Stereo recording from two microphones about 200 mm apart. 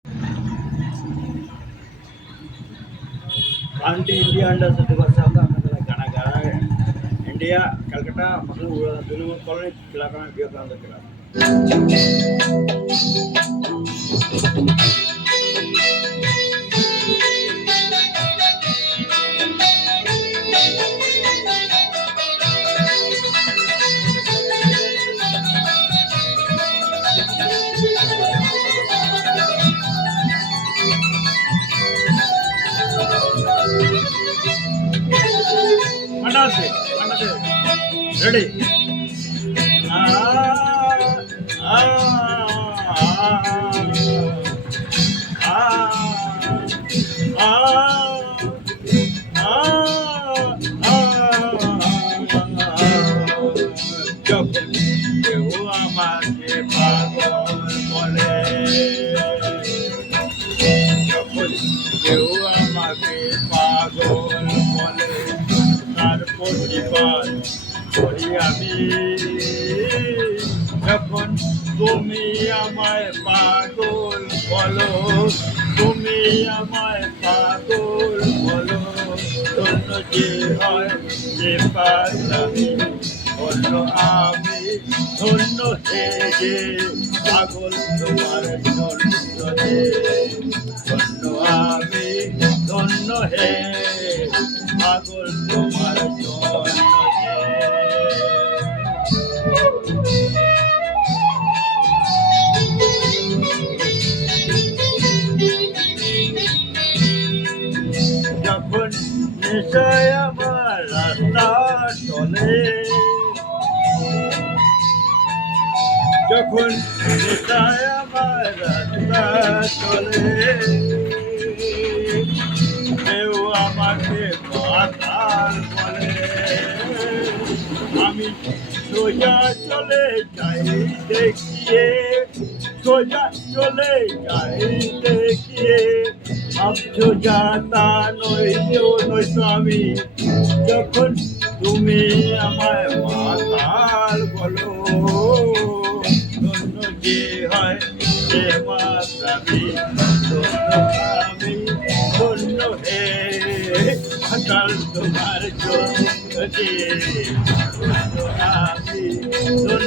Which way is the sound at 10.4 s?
Centre (ahead or behind).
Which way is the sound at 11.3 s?
50° right (ahead or behind).